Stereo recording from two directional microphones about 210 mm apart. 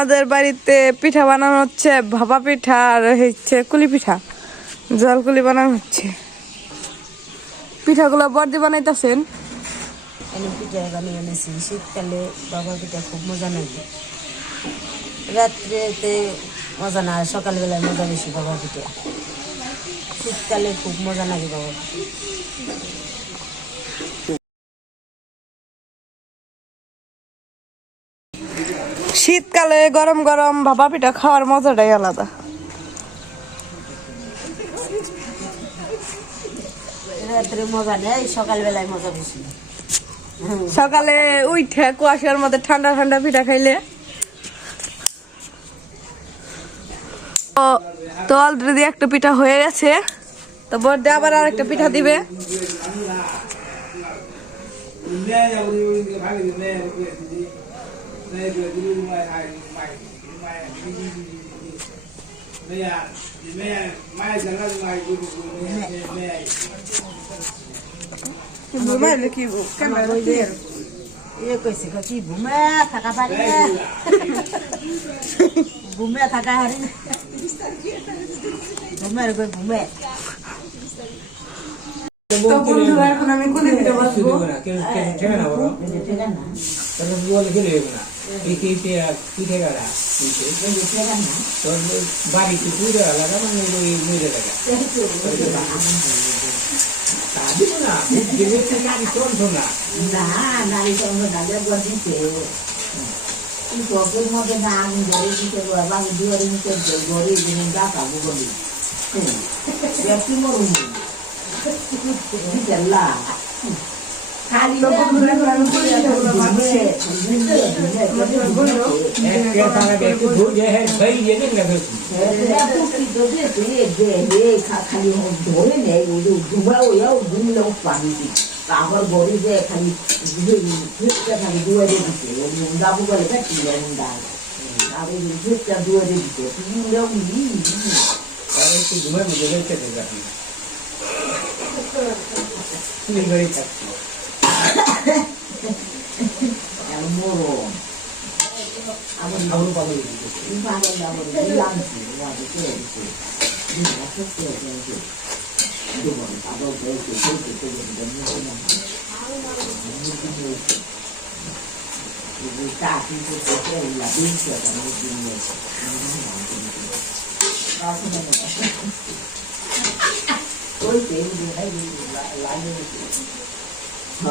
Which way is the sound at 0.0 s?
5° right (ahead or behind).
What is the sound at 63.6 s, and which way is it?
Speech, 45° right (ahead or behind).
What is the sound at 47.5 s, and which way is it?
Speech, centre (ahead or behind).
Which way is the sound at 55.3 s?
45° right (ahead or behind).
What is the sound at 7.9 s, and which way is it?
Speech, 15° right (ahead or behind).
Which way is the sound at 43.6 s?
10° left (ahead or behind).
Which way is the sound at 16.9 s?
Centre (ahead or behind).